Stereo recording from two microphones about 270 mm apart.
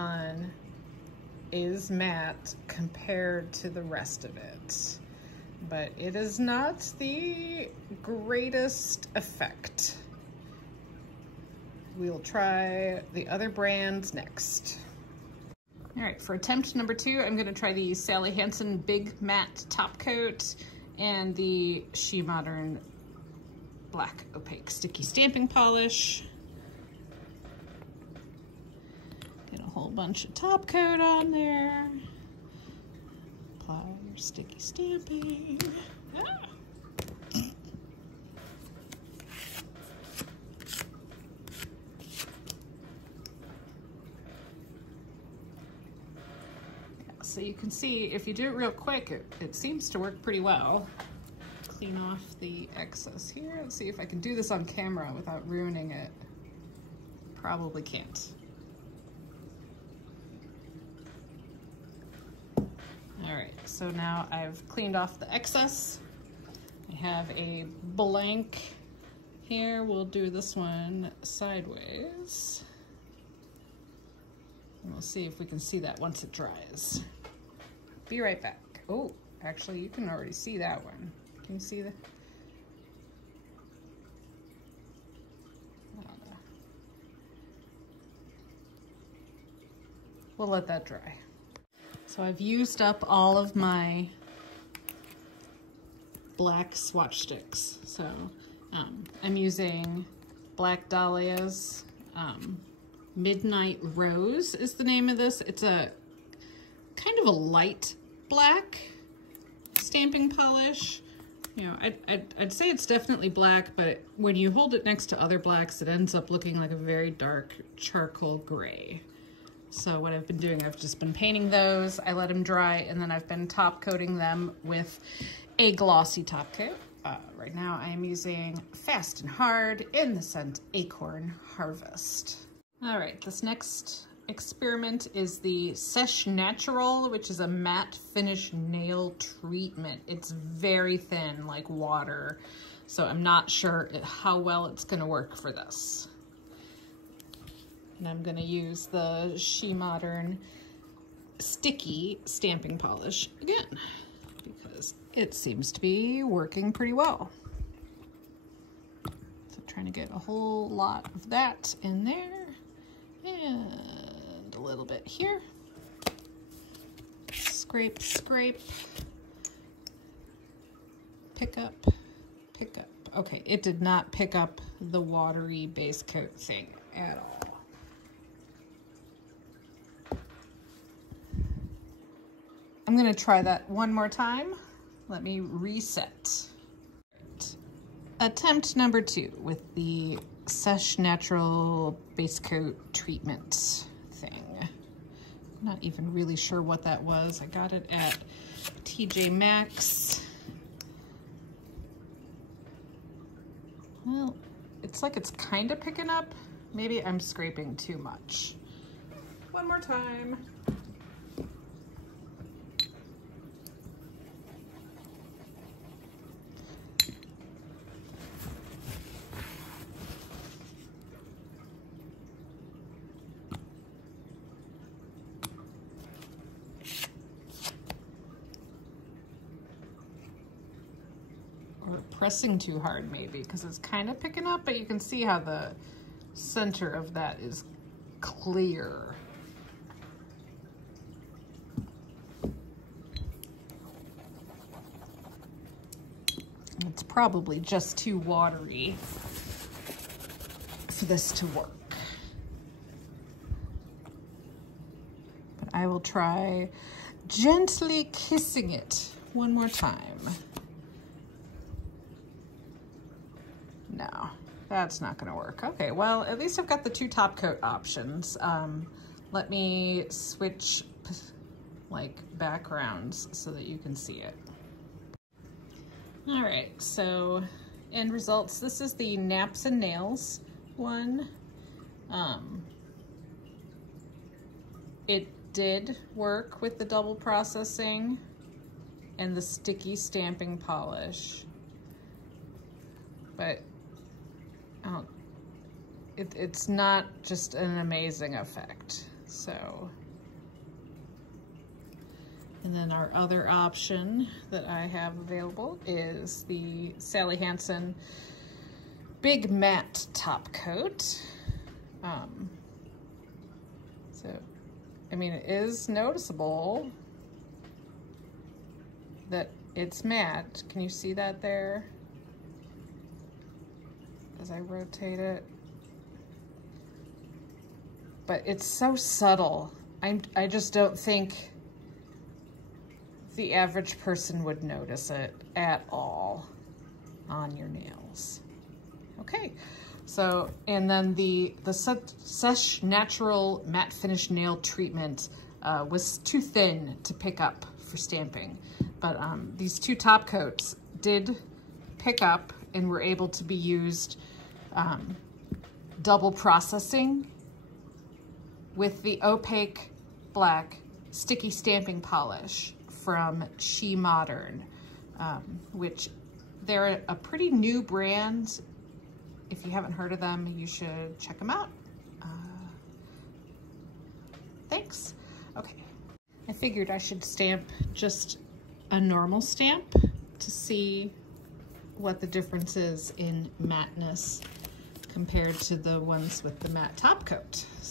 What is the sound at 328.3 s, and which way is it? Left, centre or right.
A woman's voice, centre.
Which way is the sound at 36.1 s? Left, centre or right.
Left.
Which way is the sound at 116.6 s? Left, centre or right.
Left.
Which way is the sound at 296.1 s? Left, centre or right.
Centre.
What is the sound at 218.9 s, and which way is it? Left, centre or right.
Vehicle, centre.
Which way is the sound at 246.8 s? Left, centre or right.
Centre.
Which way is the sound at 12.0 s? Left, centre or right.
Centre.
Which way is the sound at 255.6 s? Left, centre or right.
Centre.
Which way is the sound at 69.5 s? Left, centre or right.
Left.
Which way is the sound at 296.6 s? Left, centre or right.
Centre.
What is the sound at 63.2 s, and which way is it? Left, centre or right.
Speech, centre.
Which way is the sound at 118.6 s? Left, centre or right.
Left.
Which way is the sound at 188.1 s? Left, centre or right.
Centre.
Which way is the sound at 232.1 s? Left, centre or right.
Left.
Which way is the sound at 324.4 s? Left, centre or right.
Centre.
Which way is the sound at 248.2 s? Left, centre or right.
Centre.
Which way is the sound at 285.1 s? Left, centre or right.
Centre.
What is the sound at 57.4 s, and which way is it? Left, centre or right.
Speech, centre.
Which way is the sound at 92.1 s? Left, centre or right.
Left.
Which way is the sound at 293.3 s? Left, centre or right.
Centre.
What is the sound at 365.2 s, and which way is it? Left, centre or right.
Speech, centre.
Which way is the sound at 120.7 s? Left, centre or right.
Left.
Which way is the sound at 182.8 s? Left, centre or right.
Centre.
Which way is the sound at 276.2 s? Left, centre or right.
Centre.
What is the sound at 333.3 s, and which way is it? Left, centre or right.
A woman's voice, centre.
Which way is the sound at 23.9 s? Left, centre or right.
Centre.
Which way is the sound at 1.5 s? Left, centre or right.
Centre.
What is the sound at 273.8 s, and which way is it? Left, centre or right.
A woman's voice, centre.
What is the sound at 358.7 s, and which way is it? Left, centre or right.
A woman's voice, centre.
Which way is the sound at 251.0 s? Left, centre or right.
Centre.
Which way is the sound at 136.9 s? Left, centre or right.
Centre.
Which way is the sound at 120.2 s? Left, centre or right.
Left.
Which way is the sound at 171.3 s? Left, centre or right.
Centre.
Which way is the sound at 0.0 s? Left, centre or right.
Centre.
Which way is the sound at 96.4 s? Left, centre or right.
Left.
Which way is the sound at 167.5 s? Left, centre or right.
Centre.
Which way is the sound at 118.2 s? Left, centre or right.
Left.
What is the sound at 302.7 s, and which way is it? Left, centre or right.
A woman's voice, left.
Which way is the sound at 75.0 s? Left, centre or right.
Centre.